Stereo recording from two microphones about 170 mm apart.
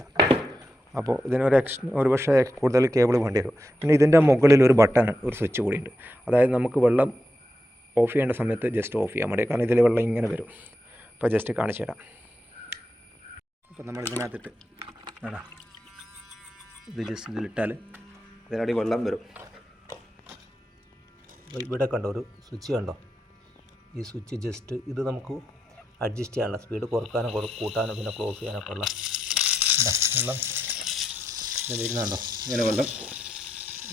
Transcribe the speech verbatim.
അപ്പോൾ ഇതിനൊരു എക്സ് ഒരു പക്ഷേ കൂടുതൽ കേബിൾ വേണ്ടി വരും. പിന്നെ ഇതിൻ്റെ മുകളിൽ ഒരു ബട്ടൺ ഒരു സ്വിച്ച് കൂടിയുണ്ട്. അതായത് നമുക്ക് വെള്ളം ഓഫ് ചെയ്യേണ്ട സമയത്ത് ജസ്റ്റ് ഓഫ് ചെയ്യാൻ മതി. കാരണം ഇതിൽ വെള്ളം ഇങ്ങനെ വരും. അപ്പോൾ ജസ്റ്റ് കാണിച്ചു തരാം. അപ്പോൾ നമ്മൾ ഇതിനകത്തിട്ട് വേണം ഇത് ജസ്റ്റ് ഇതിലിട്ടാൽ ഇതിനടി വെള്ളം വരും. അപ്പോൾ ഇവിടെ കണ്ടോ ഒരു സ്വിച്ച് കണ്ടോ, ഈ സ്വിച്ച് ജസ്റ്റ് ഇത് നമുക്ക് അഡ്ജസ്റ്റ് ചെയ്യാനുള്ള സ്പീഡ് കുറക്കാനോ കൂട്ടാനോ പിന്നെ ക്ലോസ് ചെയ്യാനൊക്കെ ഉള്ള വെള്ളം വരുന്നുണ്ടോ, ഇങ്ങനെ വെള്ളം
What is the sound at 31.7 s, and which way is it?
Frying, 15° right (ahead or behind).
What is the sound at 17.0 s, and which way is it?
Speech, 5° right (ahead or behind).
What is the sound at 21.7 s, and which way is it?
Speech, 5° left (ahead or behind).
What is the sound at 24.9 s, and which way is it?
Speech, 5° left (ahead or behind).